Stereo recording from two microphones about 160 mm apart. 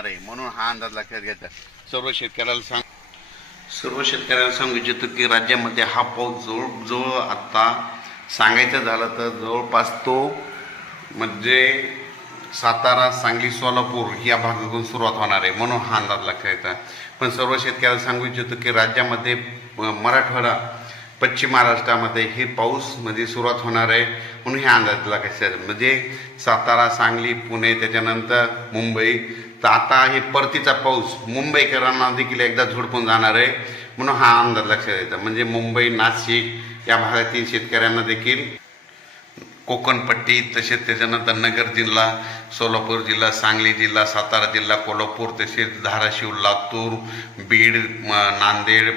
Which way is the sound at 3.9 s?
Centre (ahead or behind).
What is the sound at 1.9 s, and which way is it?
Speech, 35° left (ahead or behind).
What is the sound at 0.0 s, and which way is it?
Speech, 10° left (ahead or behind).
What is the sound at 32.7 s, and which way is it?
A man's voice, 5° right (ahead or behind).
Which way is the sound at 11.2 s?
Centre (ahead or behind).